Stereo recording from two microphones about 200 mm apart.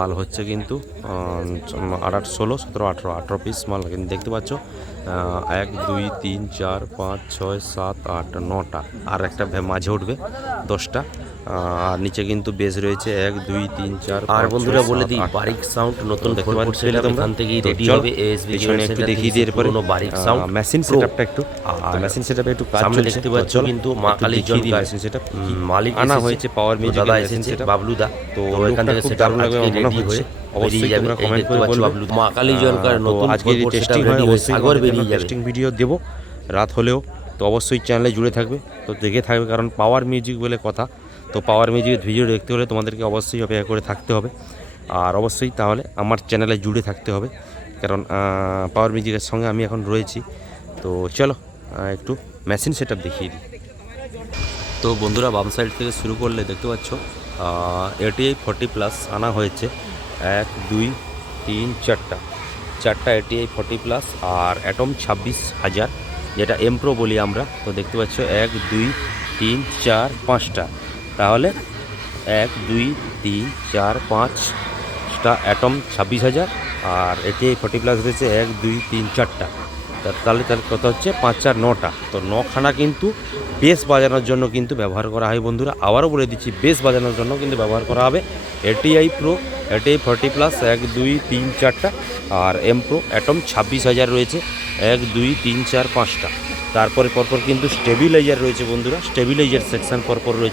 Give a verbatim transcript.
মাল হচ্ছে কিন্তু আট ষোলো সতেরো আঠেরো আঠেরো পিস মাল কিন্তু দেখতে পাচ্ছ। এক দুই তিন চার পাঁচ ছয় সাত আট নটা, আর একটা মাঝে উঠবে দশটা, আর নিচে কিন্তু বেজ রয়েছে এক দুই তিন চার। আর বন্ধুরা বলে দিই, বারিক সাউন্ড নতুন দেখতে পাচ্ছ, এখান থেকেই রেডি হবে এএসবি একটু দেখিয়ে দিয়ে এরপরে বারিক সাউন্ড মেশিন সেটআপটা একটু, আর মেশিন সেটআপে একটু কাজ চলছে দেখতে পাচ্ছ। কিন্তু মা কালীর জন্য মেশিন সেটআপ মালিক আনা হয়েছে, পাওয়ার মিউজিক দাদা এসেছে বাবলুদা, তো এখান থেকে সেটআপ লাগবে মনে হচ্ছে। অবশ্যই তোমরা কমেন্ট করে বলবে। মা কালী জনকার নতুন আজকে টেস্টিং হয়, অবশ্যই সাগর বেরিয়ে যাবে, টেস্টিং ভিডিও দেব রাত হলেও, তো অবশ্যই চ্যানেলে জুড়ে থাকবে, তো দেখে থাকবে, কারণ পাওয়ার মিউজিক বলে কথা, তো পাওয়ার মিউজিকের ভিডিও দেখতে হলে তোমাদেরকে অবশ্যই অপেক্ষা করে থাকতে হবে, আর অবশ্যই তাহলে আমার চ্যানেলে জুড়ে থাকতে হবে, কারণ পাওয়ার মিউজিকের সঙ্গে আমি এখন রয়েছি। তো চলো একটু মেশিন সেটআপ দেখিয়ে দিই। তো বন্ধুরা বাম সাইড থেকে শুরু করলে দেখতে পাচ্ছ এটিআই ফর্টি প্লাস আনা হয়েছে, এক দুই তিন চারটা চারটা এটিআই ফর্টি প্লাস, আর অ্যাটম ছাব্বিশ হাজার যেটা এম প্রো বলি আমরা, তো দেখতে পাচ্ছ এক দুই তিন চার পাঁচটা, তাহলে এক দুই তিন চার পাঁচটা অ্যাটম ছাব্বিশ হাজার, আর এটিআই ফর্টি প্লাস রয়েছে এক দুই তিন চারটা, তাহলে তার কথা হচ্ছে পাঁচ চার নটা। তো নখানা কিন্তু বেস বাজানোর জন্য কিন্তু ব্যবহার করা হয় বন্ধুরা, আবারও বলে দিচ্ছি বেস বাজানোর জন্য কিন্তু ব্যবহার করা হবে ATI pro ATI forty plus এক দুই তিন চারটা, আর এম প্রো অ্যাটম ছাব্বিশ হাজার রয়েছে এক দুই তিন চার পাঁচটা। তারপরে পরপর কিন্তু স্টেবিলাইজার রয়েছে বন্ধুরা, স্টেবিলাইজার সেকশন পরপর রয়েছে।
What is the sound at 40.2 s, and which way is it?
Speech, 5° left (ahead or behind).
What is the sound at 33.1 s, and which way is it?
Speech, 5° left (ahead or behind).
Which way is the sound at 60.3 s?
10° left (ahead or behind).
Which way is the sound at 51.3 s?
10° right (ahead or behind).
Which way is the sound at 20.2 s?
5° right (ahead or behind).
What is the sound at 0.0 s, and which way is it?
Speech, 10° right (ahead or behind).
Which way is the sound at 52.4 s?
Centre (ahead or behind).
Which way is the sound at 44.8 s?
5° left (ahead or behind).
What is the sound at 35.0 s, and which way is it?
Speech, centre (ahead or behind).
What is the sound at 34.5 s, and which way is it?
A man's voice, 20° right (ahead or behind).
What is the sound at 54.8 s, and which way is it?
Speech, centre (ahead or behind).